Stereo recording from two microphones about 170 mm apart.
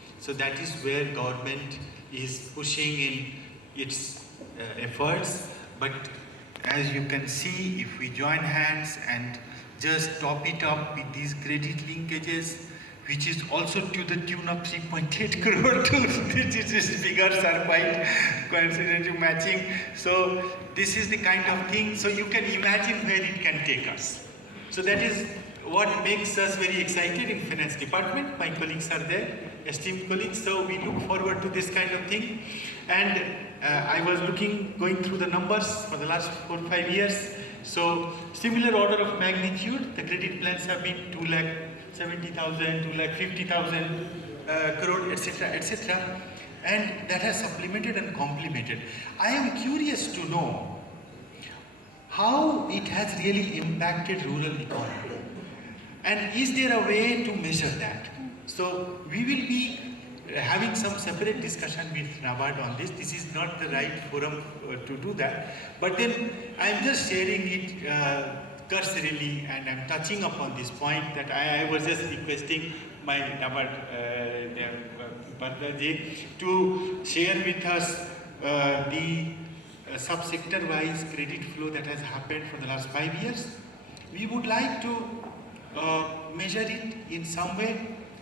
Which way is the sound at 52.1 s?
55° left (ahead or behind).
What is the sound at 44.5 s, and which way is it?
A man's voice, 70° left (ahead or behind).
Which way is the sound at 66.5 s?
55° left (ahead or behind).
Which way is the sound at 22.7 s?
50° left (ahead or behind).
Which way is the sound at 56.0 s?
50° left (ahead or behind).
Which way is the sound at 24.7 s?
50° left (ahead or behind).